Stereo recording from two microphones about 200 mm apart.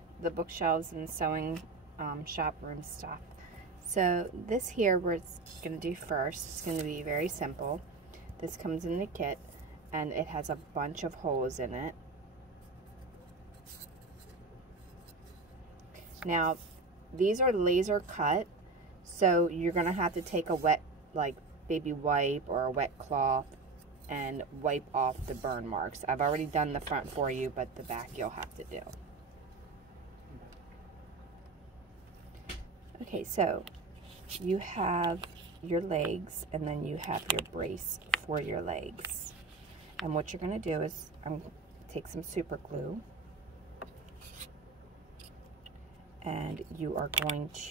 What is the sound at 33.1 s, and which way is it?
Speech, 35° right (ahead or behind).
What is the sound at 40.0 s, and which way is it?
Speech, 40° right (ahead or behind).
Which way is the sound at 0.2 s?
45° right (ahead or behind).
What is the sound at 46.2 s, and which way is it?
Speech, 35° right (ahead or behind).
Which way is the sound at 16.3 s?
40° right (ahead or behind).